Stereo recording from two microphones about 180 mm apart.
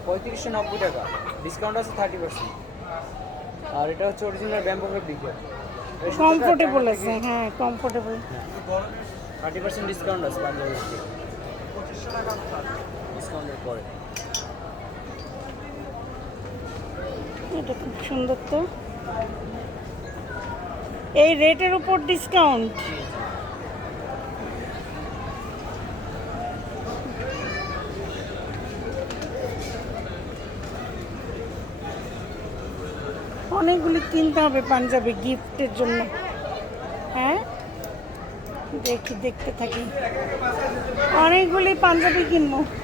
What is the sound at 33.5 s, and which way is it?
Speech, 20° right (ahead or behind).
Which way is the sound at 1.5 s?
15° right (ahead or behind).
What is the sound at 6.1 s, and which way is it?
Speech, 30° right (ahead or behind).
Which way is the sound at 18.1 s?
30° right (ahead or behind).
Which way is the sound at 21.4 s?
35° right (ahead or behind).